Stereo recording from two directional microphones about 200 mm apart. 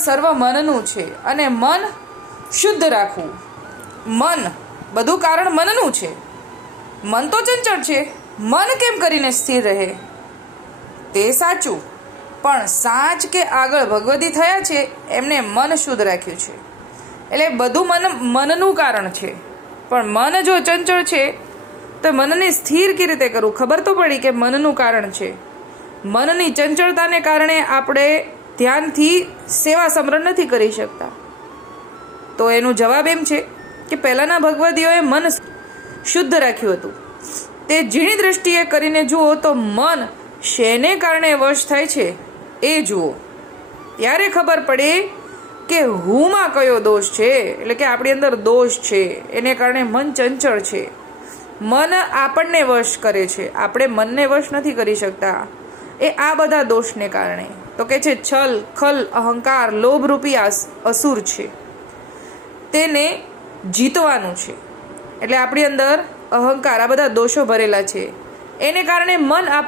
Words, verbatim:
સર્વ મનનું છે અને મન શુદ્ધ રાખવું. મન બધું કારણ મનનું છે. મન તો ચંચળ છે, મન કેમ કરીને સ્થિર રહે? તે સાચું, પણ સાચ કે આગળ ભગવદી થયા છે એમને મન શુદ્ધ રાખ્યું છે. એટલે બધું મન મનનું કારણ છે. પણ મન જો ચંચળ છે તો મનને સ્થિર કેવી રીતે કરવું? ખબર તો પડી કે મનનું કારણ છે. મનની ચંચળતાને કારણે આપણે ધ્યાનથી સેવા સમરણ નથી કરી શકતા. તો એનો જવાબ એમ છે કે પહેલાંના ભગવદીઓએ મન શુદ્ધ રાખ્યું હતું. તે ઝીણી દ્રષ્ટિએ કરીને જુઓ તો મન શેને કારણે વશ થાય છે એ જુઓ. ત્યારે ખબર પડે કે હુંમાં કયો દોષ છે, એટલે કે આપણી અંદર દોષ છે, એને કારણે મન ચંચળ છે. મન આપણને વશ કરે છે, આપણે મનને વશ નથી કરી શકતા. એ આ બધા દોષને કારણે. તો કે છે છલ, ખલ, અહંકાર, લોભ રૂપી અસુર છે, તેને જીતવાનું છે. એટલે આપણી અંદર અહંકાર, આ બધા દોષો ભરેલા છે, એને કારણે મન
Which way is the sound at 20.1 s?
10° right (ahead or behind).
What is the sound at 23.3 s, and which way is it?
A woman's voice, 10° right (ahead or behind).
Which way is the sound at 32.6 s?
10° right (ahead or behind).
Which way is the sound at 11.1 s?
20° right (ahead or behind).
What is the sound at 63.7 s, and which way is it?
A woman's voice, 10° right (ahead or behind).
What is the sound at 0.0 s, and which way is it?
A woman's voice, 15° right (ahead or behind).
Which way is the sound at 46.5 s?
10° right (ahead or behind).